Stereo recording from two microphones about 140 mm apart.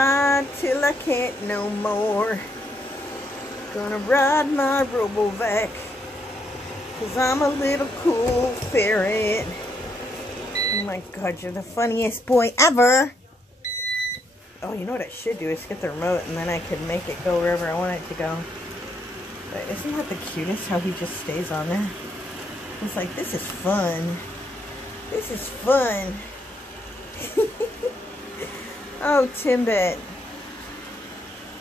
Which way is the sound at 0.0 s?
20° left (ahead or behind).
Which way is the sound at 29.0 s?
15° left (ahead or behind).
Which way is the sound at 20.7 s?
10° left (ahead or behind).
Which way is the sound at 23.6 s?
15° left (ahead or behind).